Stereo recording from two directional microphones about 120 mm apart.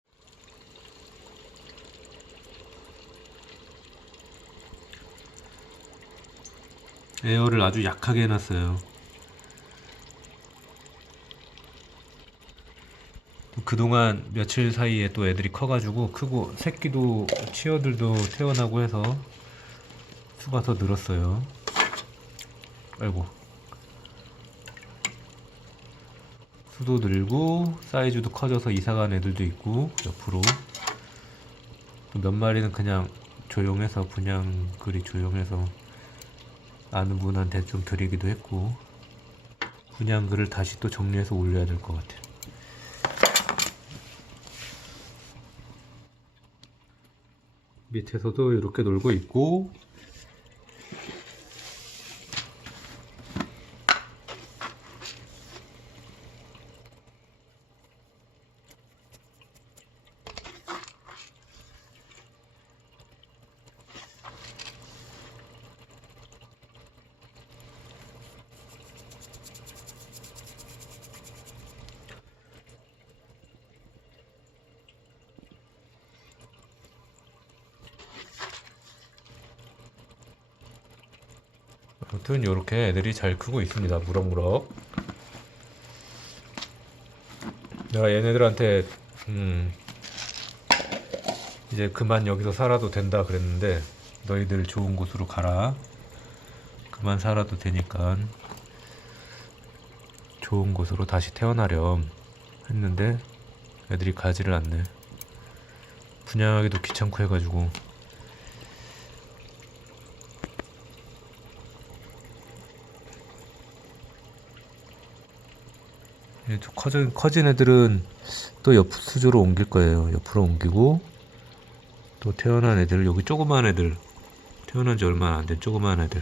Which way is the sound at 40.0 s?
30° left (ahead or behind).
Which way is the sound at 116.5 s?
5° right (ahead or behind).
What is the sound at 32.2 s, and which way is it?
Speech, 10° left (ahead or behind).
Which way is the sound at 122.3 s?
5° right (ahead or behind).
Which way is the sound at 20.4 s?
10° left (ahead or behind).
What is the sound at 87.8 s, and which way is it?
A man's voice, 10° right (ahead or behind).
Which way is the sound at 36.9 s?
20° left (ahead or behind).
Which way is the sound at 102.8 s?
20° right (ahead or behind).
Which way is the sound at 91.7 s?
10° right (ahead or behind).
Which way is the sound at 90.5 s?
45° right (ahead or behind).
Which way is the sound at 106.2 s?
5° right (ahead or behind).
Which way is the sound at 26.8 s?
10° left (ahead or behind).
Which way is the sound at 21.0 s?
10° left (ahead or behind).